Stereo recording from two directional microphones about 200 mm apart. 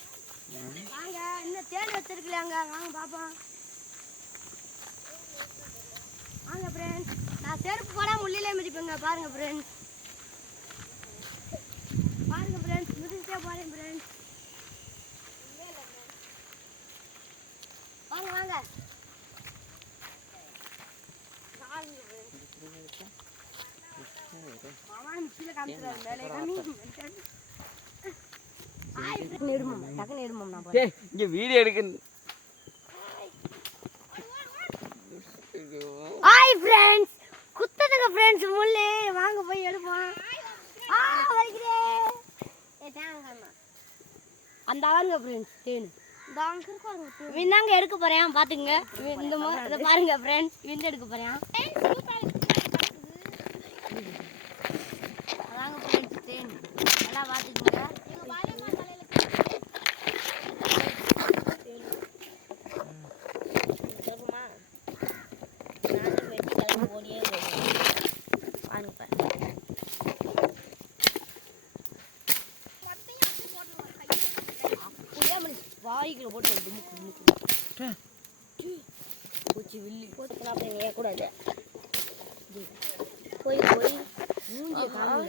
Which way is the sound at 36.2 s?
5° right (ahead or behind).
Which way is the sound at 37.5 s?
10° right (ahead or behind).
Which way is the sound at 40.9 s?
10° left (ahead or behind).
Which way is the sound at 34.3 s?
45° left (ahead or behind).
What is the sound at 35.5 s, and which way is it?
Bird, 35° right (ahead or behind).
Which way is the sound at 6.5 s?
Centre (ahead or behind).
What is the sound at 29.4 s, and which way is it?
Speech, 15° left (ahead or behind).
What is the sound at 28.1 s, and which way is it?
Speech, 10° left (ahead or behind).